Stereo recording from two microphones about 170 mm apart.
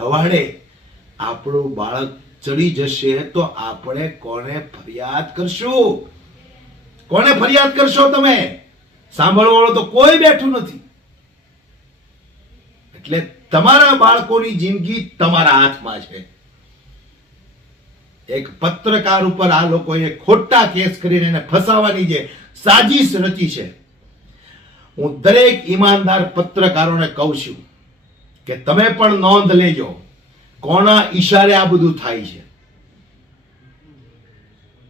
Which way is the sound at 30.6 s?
35° right (ahead or behind).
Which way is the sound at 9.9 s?
35° right (ahead or behind).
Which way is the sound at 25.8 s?
35° right (ahead or behind).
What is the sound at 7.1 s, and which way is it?
Speech, 35° right (ahead or behind).